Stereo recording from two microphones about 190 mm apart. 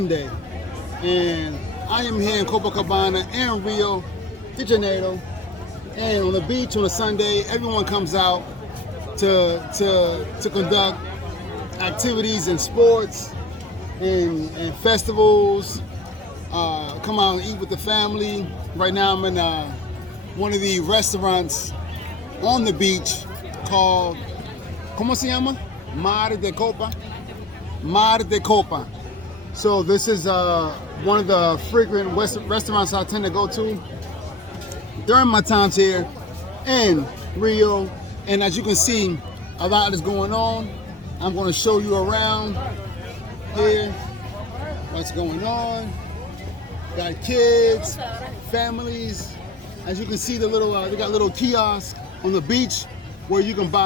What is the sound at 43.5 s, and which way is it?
Speech, 35° left (ahead or behind).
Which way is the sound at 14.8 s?
30° left (ahead or behind).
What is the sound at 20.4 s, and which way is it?
A man's voice, 35° left (ahead or behind).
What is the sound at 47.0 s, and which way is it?
Speech, 45° left (ahead or behind).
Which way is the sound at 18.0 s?
35° left (ahead or behind).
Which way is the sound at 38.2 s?
35° left (ahead or behind).